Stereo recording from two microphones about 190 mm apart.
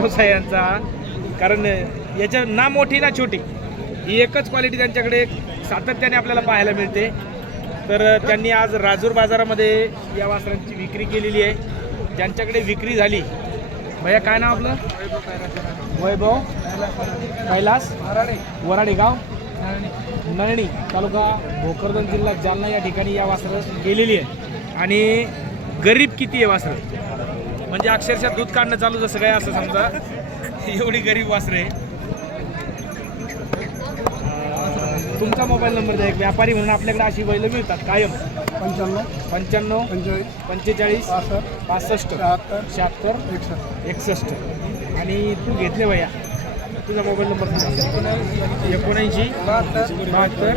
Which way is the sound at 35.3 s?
45° right (ahead or behind).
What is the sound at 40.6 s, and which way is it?
Speech, 35° right (ahead or behind).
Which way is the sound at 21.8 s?
35° right (ahead or behind).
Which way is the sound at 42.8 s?
35° right (ahead or behind).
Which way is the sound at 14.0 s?
45° right (ahead or behind).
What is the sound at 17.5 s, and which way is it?
Speech, 20° right (ahead or behind).